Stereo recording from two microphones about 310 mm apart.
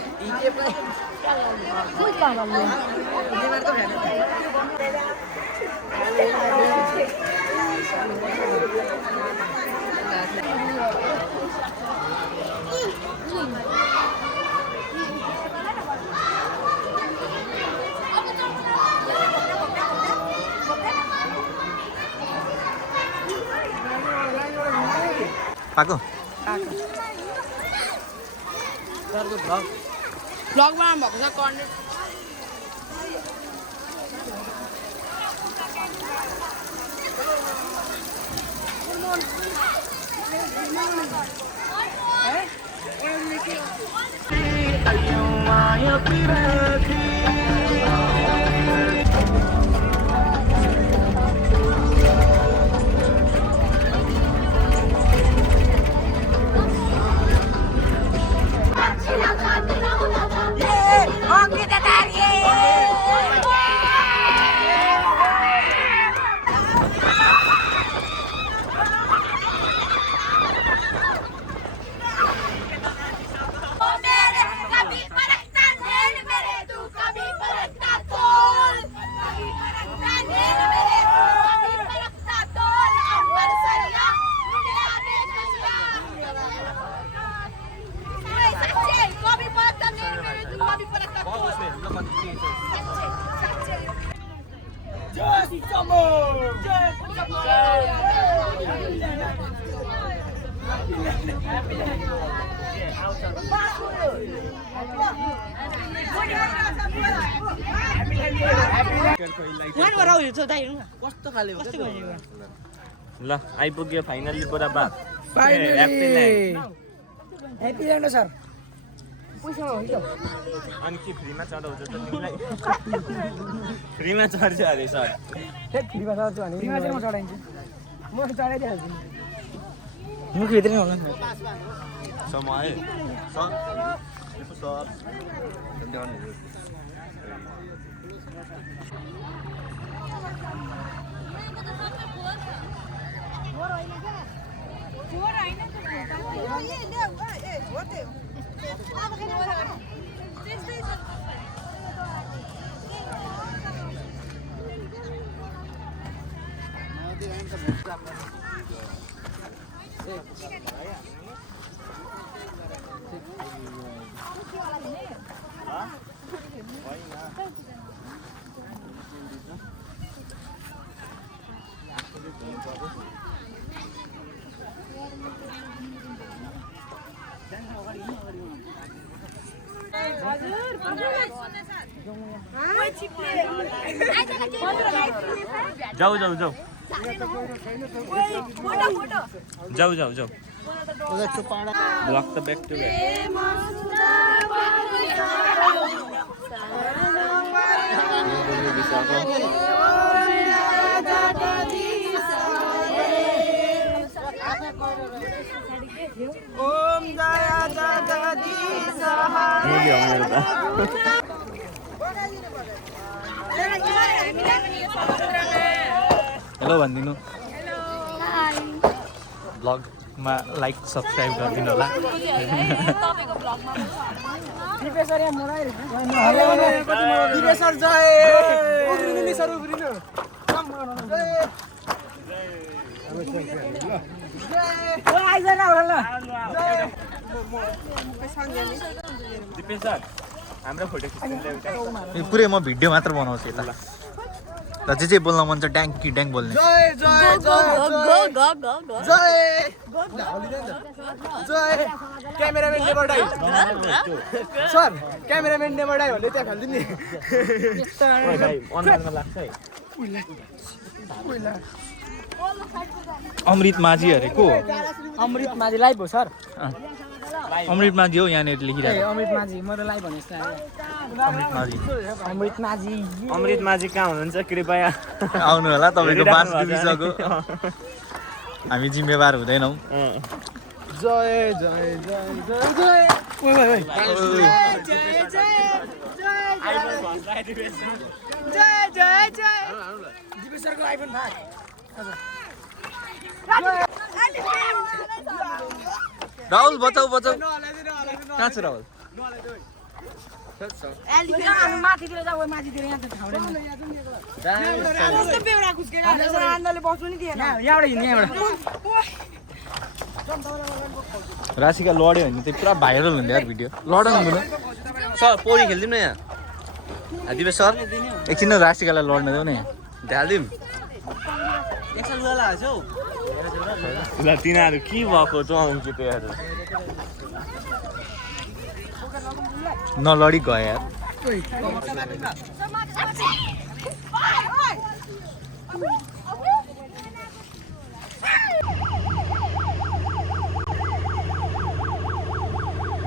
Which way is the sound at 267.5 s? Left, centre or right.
Left.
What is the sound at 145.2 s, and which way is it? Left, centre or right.
Vehicle, left.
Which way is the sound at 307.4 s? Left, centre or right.
Left.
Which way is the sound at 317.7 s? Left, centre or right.
Left.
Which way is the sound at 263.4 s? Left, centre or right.
Left.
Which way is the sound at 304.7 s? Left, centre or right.
Right.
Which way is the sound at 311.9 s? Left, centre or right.
Centre.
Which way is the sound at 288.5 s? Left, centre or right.
Left.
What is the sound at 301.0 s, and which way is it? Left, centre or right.
Speech, right.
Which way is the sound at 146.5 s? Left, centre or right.
Centre.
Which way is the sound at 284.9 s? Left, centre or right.
Right.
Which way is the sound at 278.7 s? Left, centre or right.
Centre.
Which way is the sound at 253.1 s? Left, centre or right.
Centre.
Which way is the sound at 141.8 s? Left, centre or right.
Right.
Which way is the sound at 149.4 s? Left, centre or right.
Left.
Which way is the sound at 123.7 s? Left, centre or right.
Right.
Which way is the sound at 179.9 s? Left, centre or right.
Right.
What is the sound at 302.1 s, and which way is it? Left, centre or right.
Speech, centre.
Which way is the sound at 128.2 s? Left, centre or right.
Left.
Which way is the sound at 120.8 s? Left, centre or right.
Centre.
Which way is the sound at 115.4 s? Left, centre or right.
Right.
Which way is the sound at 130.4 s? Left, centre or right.
Centre.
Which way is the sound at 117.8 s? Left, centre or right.
Right.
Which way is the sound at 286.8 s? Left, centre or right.
Centre.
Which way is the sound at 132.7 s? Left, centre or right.
Left.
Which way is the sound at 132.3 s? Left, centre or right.
Left.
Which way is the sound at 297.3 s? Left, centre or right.
Left.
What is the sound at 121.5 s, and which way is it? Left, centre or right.
Speech, centre.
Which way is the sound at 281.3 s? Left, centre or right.
Right.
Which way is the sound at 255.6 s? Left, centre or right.
Centre.